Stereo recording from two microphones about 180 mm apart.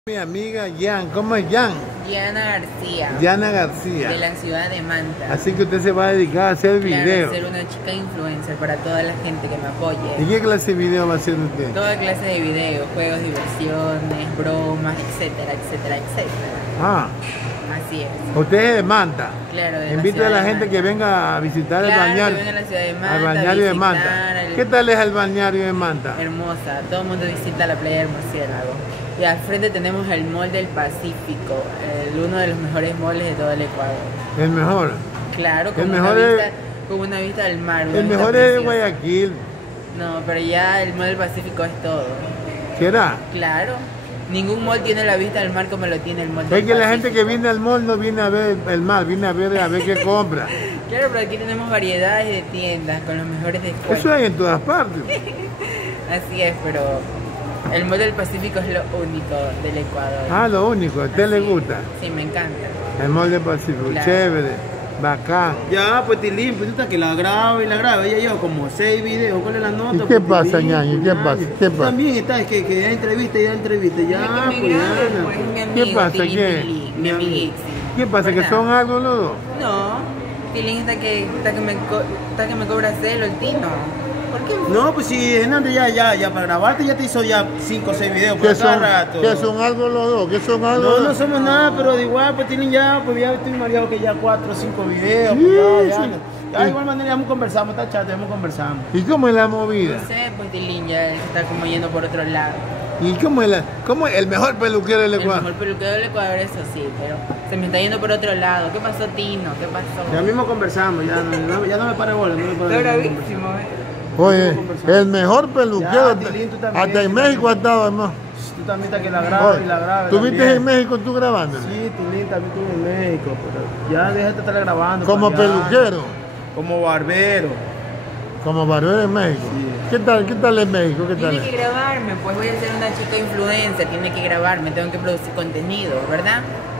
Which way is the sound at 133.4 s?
25° right (ahead or behind).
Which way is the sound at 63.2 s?
15° left (ahead or behind).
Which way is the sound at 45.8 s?
30° right (ahead or behind).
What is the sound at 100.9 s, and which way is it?
Speech, 25° right (ahead or behind).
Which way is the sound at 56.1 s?
30° right (ahead or behind).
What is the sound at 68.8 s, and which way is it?
Speech, 20° right (ahead or behind).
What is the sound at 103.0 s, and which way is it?
A man's voice, 5° left (ahead or behind).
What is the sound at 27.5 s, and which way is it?
Speech, 25° right (ahead or behind).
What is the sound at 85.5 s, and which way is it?
A man's voice, 15° right (ahead or behind).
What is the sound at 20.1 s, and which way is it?
Speech, 10° left (ahead or behind).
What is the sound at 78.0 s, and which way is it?
Speech, 10° left (ahead or behind).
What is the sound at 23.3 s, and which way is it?
A man's voice, 10° left (ahead or behind).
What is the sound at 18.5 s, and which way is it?
Speech, 5° left (ahead or behind).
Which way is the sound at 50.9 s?
30° right (ahead or behind).